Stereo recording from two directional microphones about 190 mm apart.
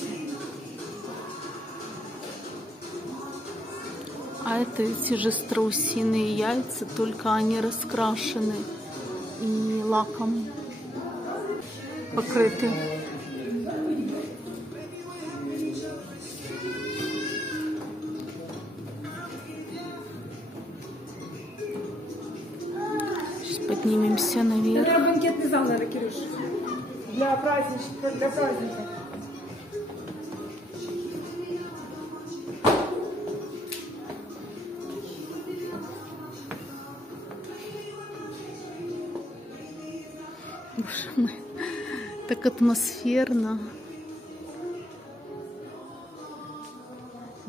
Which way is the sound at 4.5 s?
10° right (ahead or behind).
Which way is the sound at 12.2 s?
15° right (ahead or behind).